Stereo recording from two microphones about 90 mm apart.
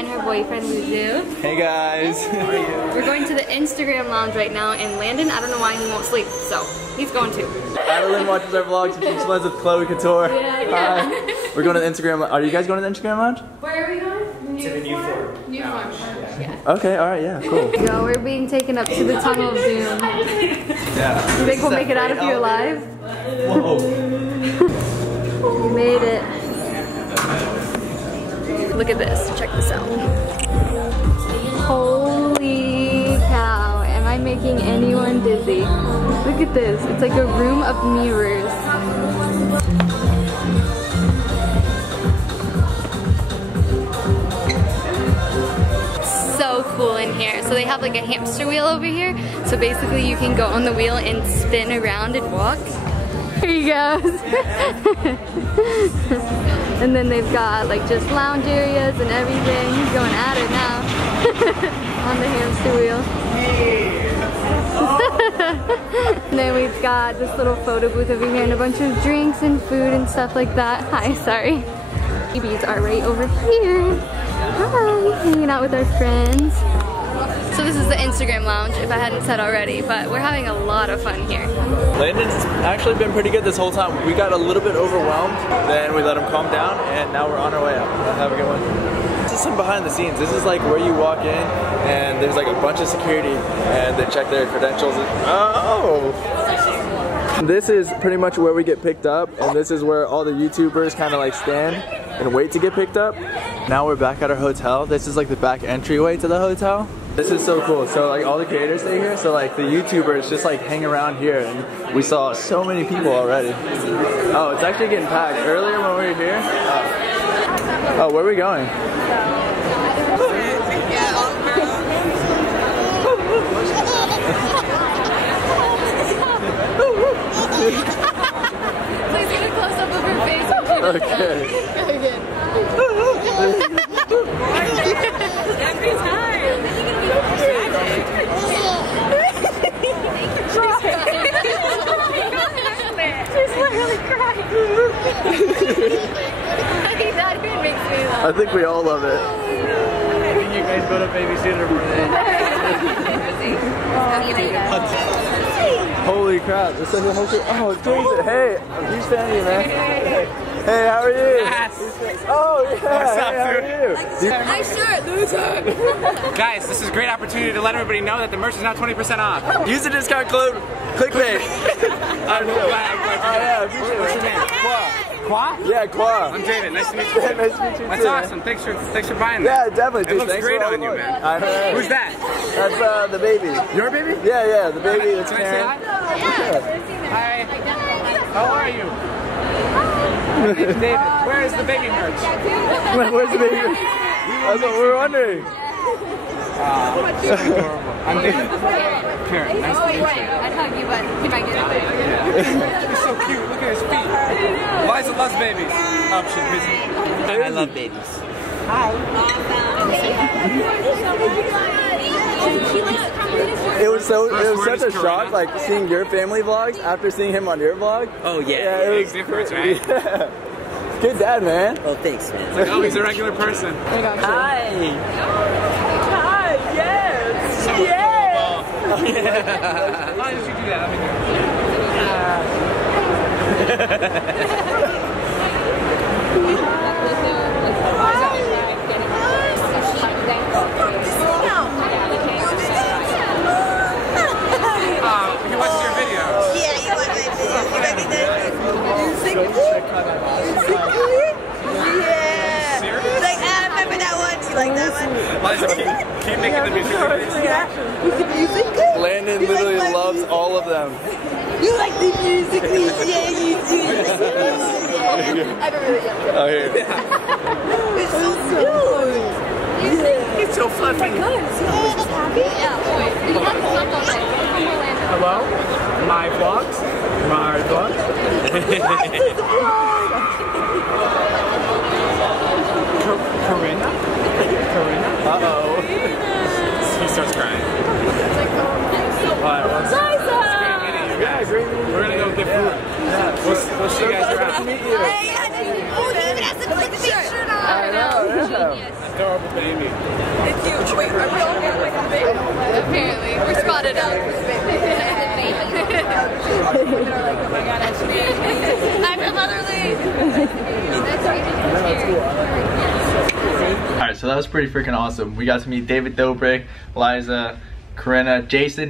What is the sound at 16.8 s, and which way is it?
A man's voice, 5° left (ahead or behind).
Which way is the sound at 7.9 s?
Centre (ahead or behind).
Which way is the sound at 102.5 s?
35° left (ahead or behind).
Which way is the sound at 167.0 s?
15° right (ahead or behind).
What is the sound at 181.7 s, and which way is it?
Speech, 30° left (ahead or behind).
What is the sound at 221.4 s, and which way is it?
Speech, 10° right (ahead or behind).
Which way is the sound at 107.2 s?
20° left (ahead or behind).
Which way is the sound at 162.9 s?
Centre (ahead or behind).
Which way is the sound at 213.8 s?
40° right (ahead or behind).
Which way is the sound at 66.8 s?
20° left (ahead or behind).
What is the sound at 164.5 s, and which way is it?
Speech, 20° right (ahead or behind).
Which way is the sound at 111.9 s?
10° left (ahead or behind).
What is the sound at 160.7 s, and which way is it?
Speech, 5° left (ahead or behind).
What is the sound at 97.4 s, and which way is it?
Speech, 20° left (ahead or behind).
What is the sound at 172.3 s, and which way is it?
Speech, 15° right (ahead or behind).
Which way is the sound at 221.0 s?
20° right (ahead or behind).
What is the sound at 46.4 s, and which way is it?
Speech, centre (ahead or behind).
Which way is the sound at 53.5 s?
Centre (ahead or behind).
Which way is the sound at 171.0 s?
10° left (ahead or behind).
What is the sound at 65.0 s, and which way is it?
Music, 5° left (ahead or behind).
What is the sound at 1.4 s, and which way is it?
Speech, 30° right (ahead or behind).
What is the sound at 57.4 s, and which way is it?
Speech, 5° left (ahead or behind).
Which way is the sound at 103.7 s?
10° left (ahead or behind).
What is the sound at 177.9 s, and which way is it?
Speech, 5° left (ahead or behind).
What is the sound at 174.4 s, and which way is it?
Speech, 20° right (ahead or behind).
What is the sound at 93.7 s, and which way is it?
Speech, centre (ahead or behind).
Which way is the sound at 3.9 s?
10° right (ahead or behind).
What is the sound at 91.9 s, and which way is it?
Speech, 15° right (ahead or behind).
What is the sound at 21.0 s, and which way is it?
A man's voice, centre (ahead or behind).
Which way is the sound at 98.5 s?
35° left (ahead or behind).